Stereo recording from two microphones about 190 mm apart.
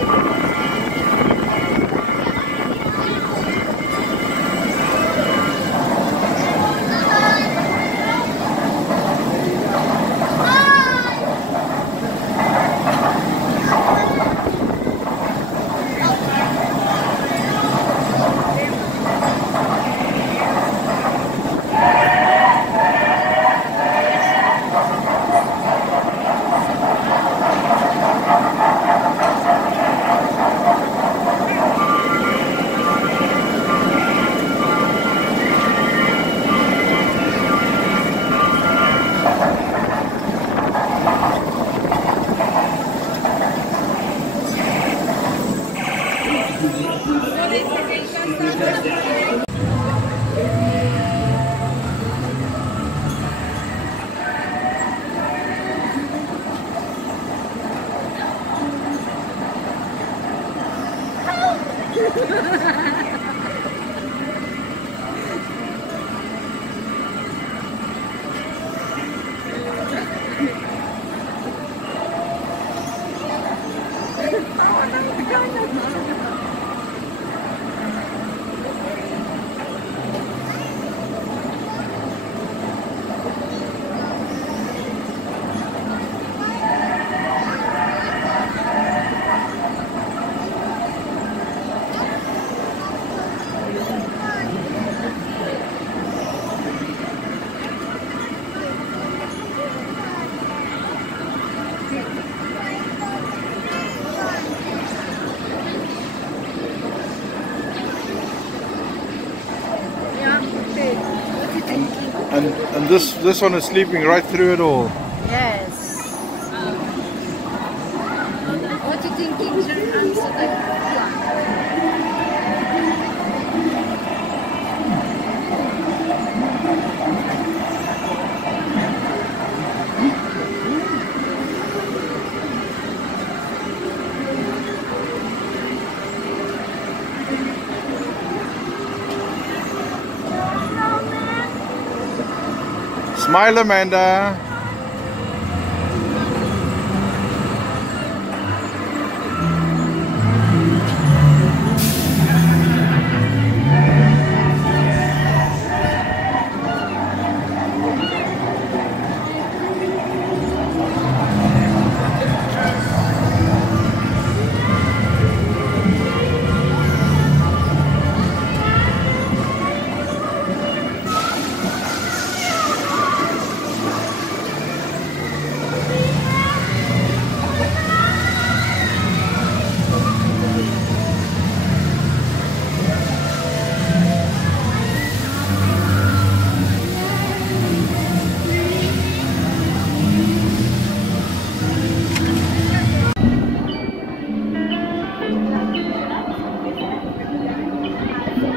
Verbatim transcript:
And, and this this one is sleeping right through it all. Yes. Um, what do you think, Ginger? Amsterdam. Smile, Amanda.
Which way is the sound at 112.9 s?
Centre (ahead or behind).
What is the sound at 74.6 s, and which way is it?
Vehicle, 55° left (ahead or behind).